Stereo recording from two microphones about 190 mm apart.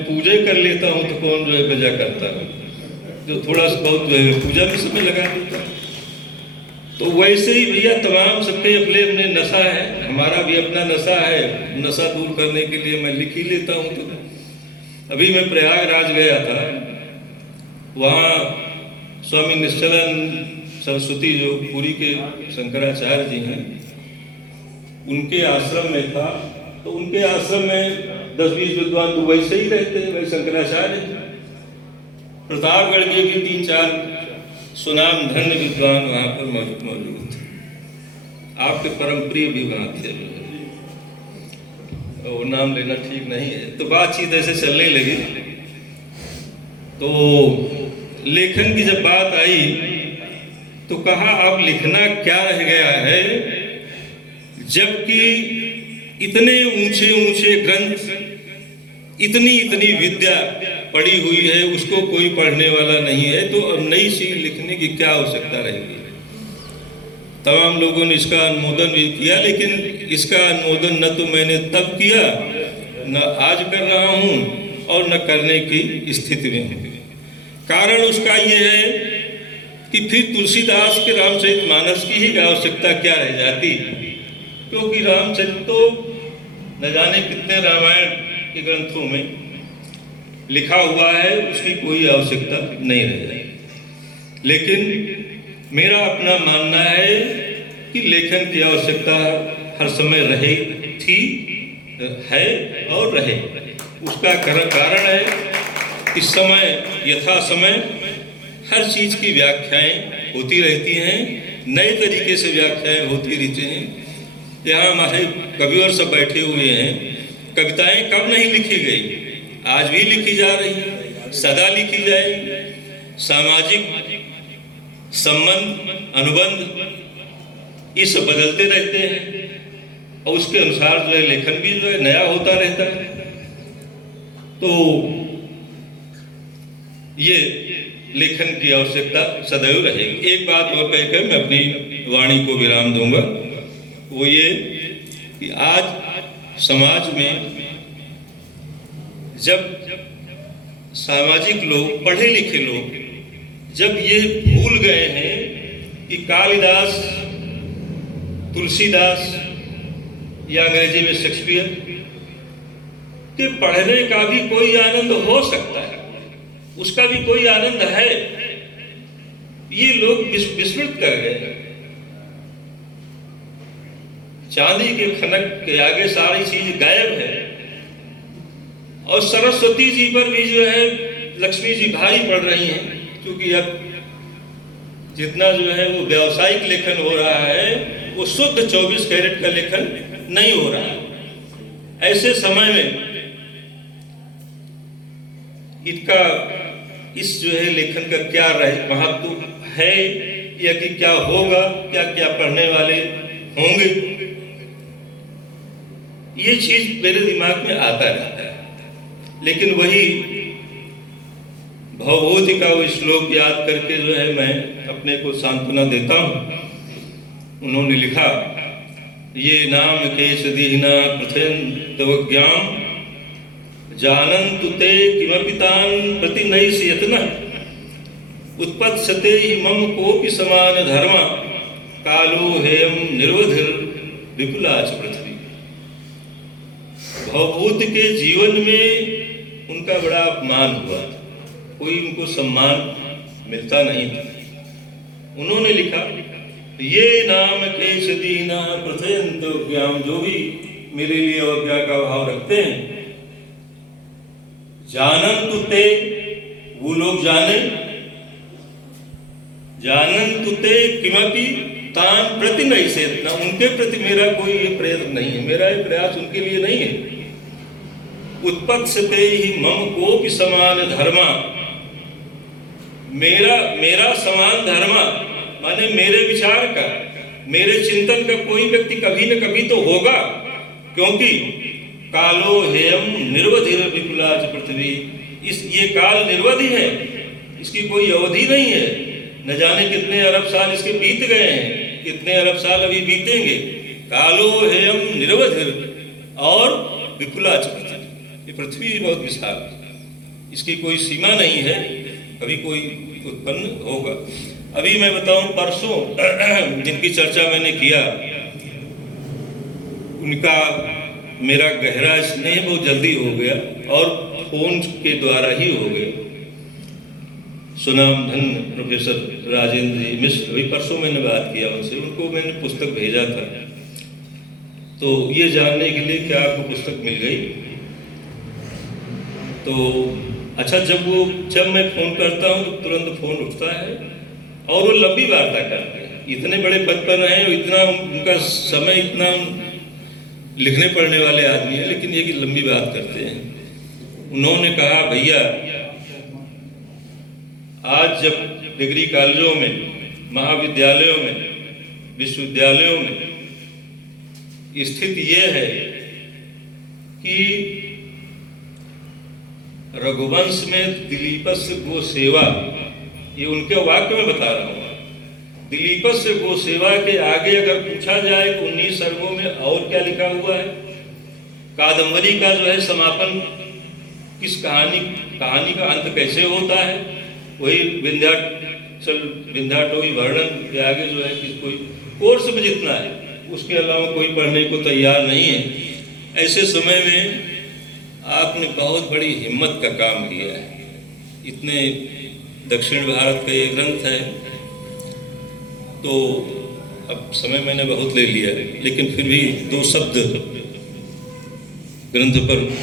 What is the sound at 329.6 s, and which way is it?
A man's voice, 55° left (ahead or behind).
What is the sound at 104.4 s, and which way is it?
A man's voice, 55° left (ahead or behind).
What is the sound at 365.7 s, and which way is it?
A man's voice, 55° left (ahead or behind).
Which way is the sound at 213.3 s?
55° left (ahead or behind).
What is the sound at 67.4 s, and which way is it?
A man's voice, 65° left (ahead or behind).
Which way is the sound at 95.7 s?
55° left (ahead or behind).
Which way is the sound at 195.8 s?
50° left (ahead or behind).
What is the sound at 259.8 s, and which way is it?
Mantra, 45° left (ahead or behind).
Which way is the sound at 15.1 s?
55° left (ahead or behind).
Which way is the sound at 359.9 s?
55° left (ahead or behind).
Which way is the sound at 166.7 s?
55° left (ahead or behind).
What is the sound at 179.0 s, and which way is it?
A man's voice, 55° left (ahead or behind).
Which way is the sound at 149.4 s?
60° left (ahead or behind).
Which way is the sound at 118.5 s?
60° left (ahead or behind).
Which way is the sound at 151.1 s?
60° left (ahead or behind).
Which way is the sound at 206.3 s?
55° left (ahead or behind).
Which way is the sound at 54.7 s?
65° left (ahead or behind).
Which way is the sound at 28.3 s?
15° left (ahead or behind).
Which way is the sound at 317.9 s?
50° left (ahead or behind).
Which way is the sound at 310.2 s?
45° left (ahead or behind).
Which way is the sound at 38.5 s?
55° left (ahead or behind).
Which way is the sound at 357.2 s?
55° left (ahead or behind).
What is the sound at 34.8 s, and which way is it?
A man's voice, 35° left (ahead or behind).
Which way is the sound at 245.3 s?
55° left (ahead or behind).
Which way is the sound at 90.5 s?
55° left (ahead or behind).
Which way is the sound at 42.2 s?
55° left (ahead or behind).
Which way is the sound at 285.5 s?
50° left (ahead or behind).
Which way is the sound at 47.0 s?
55° left (ahead or behind).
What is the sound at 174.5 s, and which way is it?
A man's voice, 55° left (ahead or behind).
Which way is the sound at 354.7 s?
55° left (ahead or behind).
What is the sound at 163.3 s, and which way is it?
Speech, 55° left (ahead or behind).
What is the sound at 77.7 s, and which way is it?
A man's voice, 65° left (ahead or behind).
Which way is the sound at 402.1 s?
60° left (ahead or behind).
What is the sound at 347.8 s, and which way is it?
A man's voice, 55° left (ahead or behind).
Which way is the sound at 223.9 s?
55° left (ahead or behind).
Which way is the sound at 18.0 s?
55° left (ahead or behind).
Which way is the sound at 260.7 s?
50° left (ahead or behind).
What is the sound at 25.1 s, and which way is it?
A man's voice, 30° left (ahead or behind).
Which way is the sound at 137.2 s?
55° left (ahead or behind).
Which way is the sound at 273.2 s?
50° left (ahead or behind).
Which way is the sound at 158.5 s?
55° left (ahead or behind).